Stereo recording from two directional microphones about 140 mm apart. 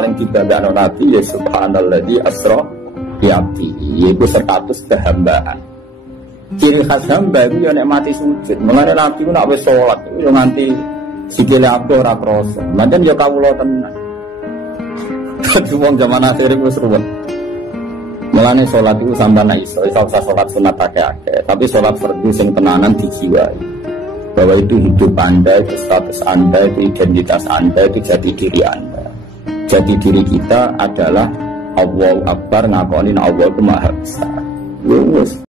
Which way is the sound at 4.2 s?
30° right (ahead or behind).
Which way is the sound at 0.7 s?
25° right (ahead or behind).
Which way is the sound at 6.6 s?
30° right (ahead or behind).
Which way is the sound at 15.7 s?
25° right (ahead or behind).